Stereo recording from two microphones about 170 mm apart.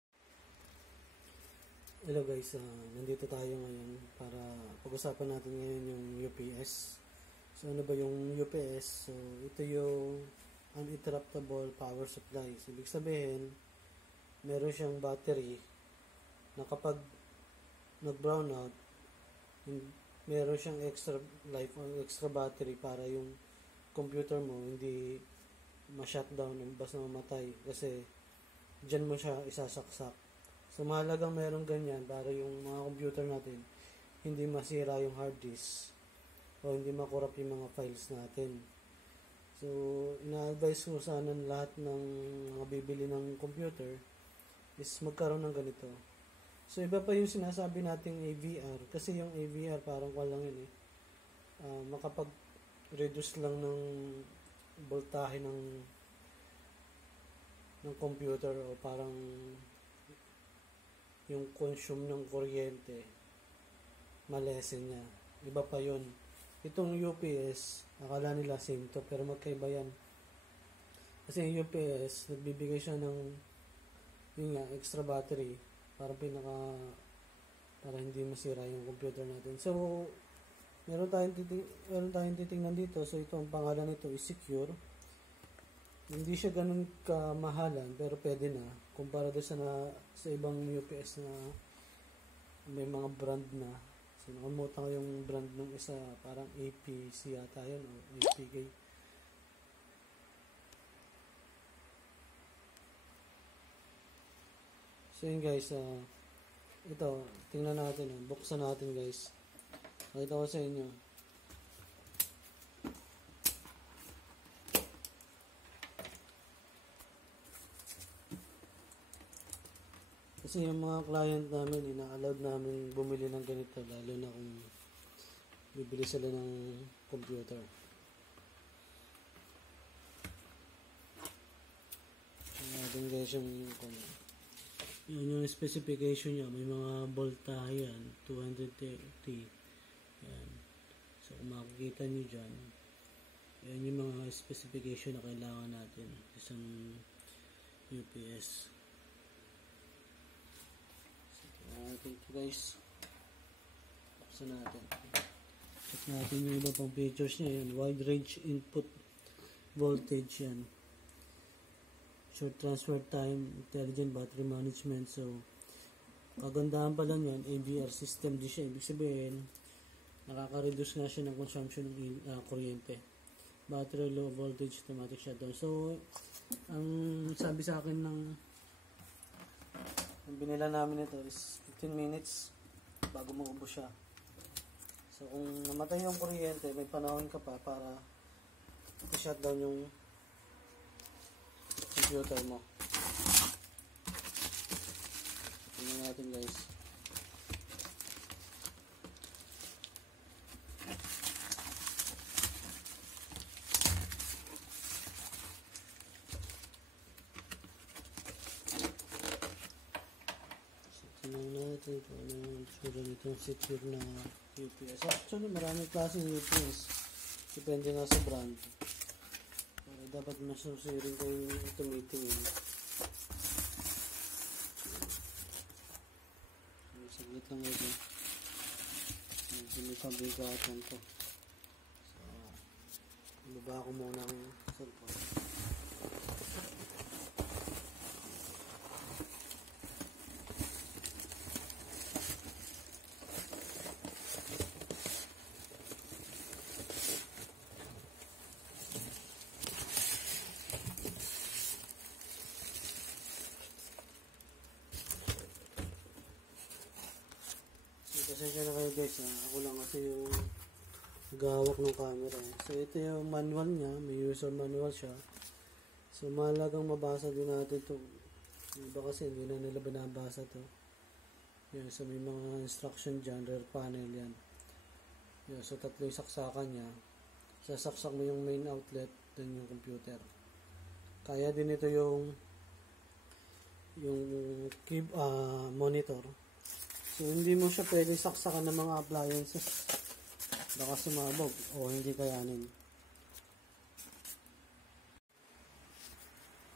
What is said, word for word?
Hello guys, uh, nandito tayo ngayon para pag-usapan natin ngayon yung U P S. So ano ba yung U P S? So ito yung uninterruptible power supply. So, ibig sabihin, meron siyang battery na kapag nag-brown out, meron siyang extra life or extra battery para yung computer mo hindi ma-shutdown o basta mamatay kasi dyan mo siya isasaksak. So, mahalagang meron ganyan para yung mga computer natin hindi masira yung hard disk o hindi makorrupt yung mga files natin. So, ina-advise ko sana lahat ng mga bibili ng computer is magkaroon ng ganito. So, iba pa yung sinasabi nating A V R kasi yung A V R parang wala lang yun eh. Uh, makapag-reduce lang ng voltahe ng ng computer o parang yung consume ng kuryente malesen niya. Iba pa yun. Itong U P S, akala nila same to, pero magkaiba yan. Kasi yung U P S, nagbibigay siya ng yun nga, extra battery para pinaka para hindi masira yung computer natin. So, meron tayong, titing, meron tayong titingnan dito. So, ito ang pangalan nito is secure. Hindi siya ganun kamahalan pero pwede na kumpara doon sa, na, sa ibang U P S na may mga brand na. So nakalimutan ko yung brand ng isa, parang A P C yata yun o A P K. So yun guys, uh, ito tingnan natin, uh, buksan natin guys. Nakita ko sa inyo. Kasi yung mga client namin, ina-allowed namin bumili ng ganito, lalo na kung bibili sila ng computer. Ayan guys yung, yun yung specification niya, may mga voltahe yan, two hundred thirty. Yan. So kung makikita nyo dyan, yan yung mga specification na kailangan natin isang U P S. Uh, thank you guys. Buksan natin. Check natin yung iba pang features niya. Yan. Wide range input voltage yan. Short transfer time, intelligent battery management. So, kagandahan pa lang yan, A V R system din siya. Ibig sabihin, nakaka-reduce nga siya ng consumption ng uh, kuryente. Battery low voltage automatic shutdown. So, ang sabi sa akin ng ang binila namin ito is fifteen minutes bago maubos siya. So kung namatay yung kuryente, may panahon ka pa para i-shutdown yung computer mo. Tingnan natin guys. Tingnan natin kung ano yung tsura nitong secure na U P S. Actually, maraming klaseng U P S. Depende nga sa brand. Pero dapat masusirin ko yung tumitingin. Saglit lang ito. Sinipabigatan ko. So, ibaba ko muna ang cellphone. Pasensya na kayo guys, ha? Ako lang kasi yung gawak ng camera eh. So ito yung manual niya, may user manual siya. So mahalagang mabasa din natin ito. Iba kasi hindi na nila binabasa ito. Yan, so may mga instruction dyan, rear panel yan. Yan, so tatlo yung saksakan niya. Sasaksak mo yung main outlet, then yung computer. Kaya din ito yung yung uh, monitor. So, hindi mo siya pwede saksakan ng mga appliances. Baka sumabog o hindi kayanin.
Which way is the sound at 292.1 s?
20° right (ahead or behind).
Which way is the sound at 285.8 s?
20° right (ahead or behind).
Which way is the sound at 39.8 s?
15° right (ahead or behind).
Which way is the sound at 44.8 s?
15° right (ahead or behind).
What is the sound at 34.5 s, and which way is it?
A man's voice, 15° right (ahead or behind).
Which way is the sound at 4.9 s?
20° right (ahead or behind).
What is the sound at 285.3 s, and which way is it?
Mantra, 35° right (ahead or behind).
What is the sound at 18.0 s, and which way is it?
Speech, 20° right (ahead or behind).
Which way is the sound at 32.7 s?
15° right (ahead or behind).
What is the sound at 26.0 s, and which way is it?
A man's voice, 15° right (ahead or behind).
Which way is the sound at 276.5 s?
20° right (ahead or behind).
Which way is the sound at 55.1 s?
15° right (ahead or behind).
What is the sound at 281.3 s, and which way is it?
Speech, 20° right (ahead or behind).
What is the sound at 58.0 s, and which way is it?
Speech, 15° right (ahead or behind).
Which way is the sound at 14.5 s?
20° right (ahead or behind).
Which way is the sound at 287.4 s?
25° right (ahead or behind).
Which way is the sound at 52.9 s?
15° right (ahead or behind).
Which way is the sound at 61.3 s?
15° right (ahead or behind).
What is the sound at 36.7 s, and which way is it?
A man's voice, 15° right (ahead or behind).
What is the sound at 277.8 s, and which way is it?
Speech, 20° right (ahead or behind).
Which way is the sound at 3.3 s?
20° right (ahead or behind).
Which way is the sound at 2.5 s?
5° right (ahead or behind).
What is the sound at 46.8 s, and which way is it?
Speech, 15° right (ahead or behind).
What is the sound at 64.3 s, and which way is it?
Speech, 15° right (ahead or behind).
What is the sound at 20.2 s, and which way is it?
Speech, 20° right (ahead or behind).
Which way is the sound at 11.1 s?
15° right (ahead or behind).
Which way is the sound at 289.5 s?
Centre (ahead or behind).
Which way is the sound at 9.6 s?
20° right (ahead or behind).